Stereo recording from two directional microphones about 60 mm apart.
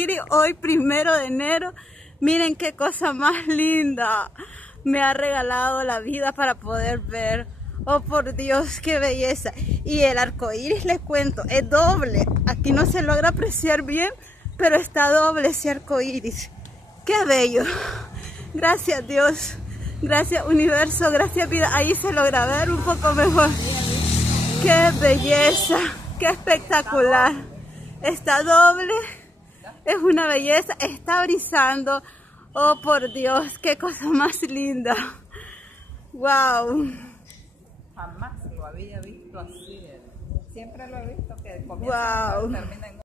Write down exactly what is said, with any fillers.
Hoy primero de enero, miren qué cosa más linda me ha regalado la vida para poder ver. Oh por Dios, qué belleza. Y el arco iris, les cuento, es doble. Aquí no se logra apreciar bien, pero está doble ese arco iris. Qué bello. Gracias Dios, gracias universo, gracias vida. Ahí se logra ver un poco mejor. Qué belleza, qué espectacular. Está doble. Es una belleza, está brisando. Oh por Dios, qué cosa más linda. Wow. Jamás lo había visto así. Siempre lo he visto que comienza wow. y termina en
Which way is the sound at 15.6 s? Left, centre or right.
Centre.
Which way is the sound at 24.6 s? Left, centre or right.
Left.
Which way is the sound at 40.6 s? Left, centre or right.
Left.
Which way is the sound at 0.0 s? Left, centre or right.
Left.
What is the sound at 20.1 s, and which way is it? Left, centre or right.
Speech, left.